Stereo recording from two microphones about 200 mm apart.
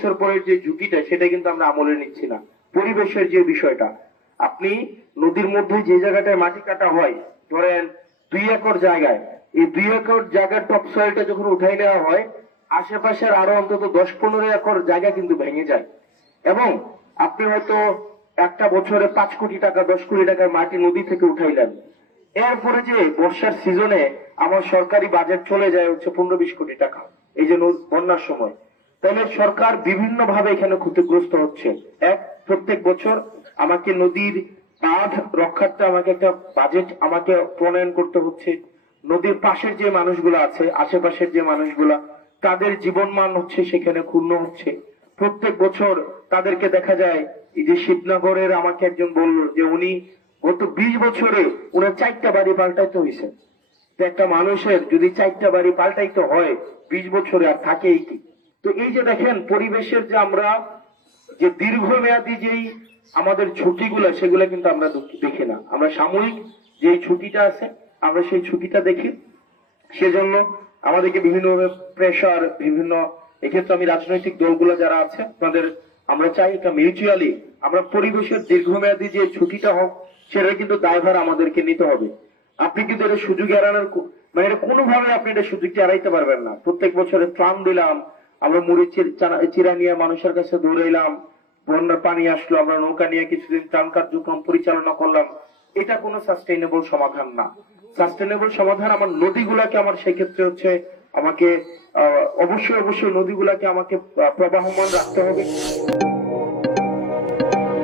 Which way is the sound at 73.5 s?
60° left (ahead or behind).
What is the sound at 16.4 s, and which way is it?
A man's voice, 55° left (ahead or behind).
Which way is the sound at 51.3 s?
55° left (ahead or behind).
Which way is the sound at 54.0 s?
60° left (ahead or behind).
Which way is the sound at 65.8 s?
60° left (ahead or behind).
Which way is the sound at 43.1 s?
55° left (ahead or behind).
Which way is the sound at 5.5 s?
55° left (ahead or behind).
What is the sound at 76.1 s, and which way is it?
A man's voice, 55° left (ahead or behind).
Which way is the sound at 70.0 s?
55° left (ahead or behind).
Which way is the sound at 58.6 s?
60° left (ahead or behind).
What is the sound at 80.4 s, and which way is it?
A man's voice, 60° left (ahead or behind).